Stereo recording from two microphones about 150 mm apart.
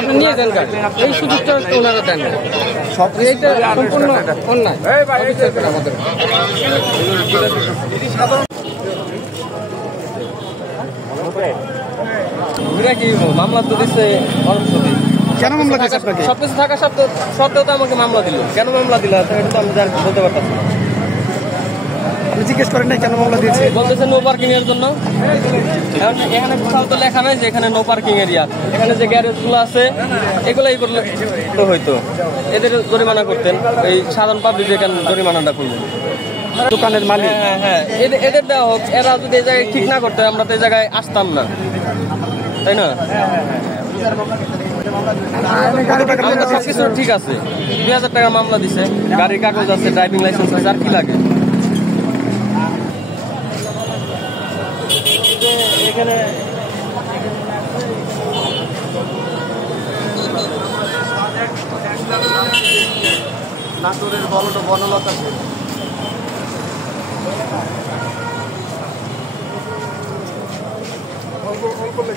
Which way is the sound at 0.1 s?
35° left (ahead or behind).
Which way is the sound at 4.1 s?
45° left (ahead or behind).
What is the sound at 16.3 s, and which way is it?
Speech, 30° left (ahead or behind).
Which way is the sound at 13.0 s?
25° left (ahead or behind).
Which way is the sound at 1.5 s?
30° left (ahead or behind).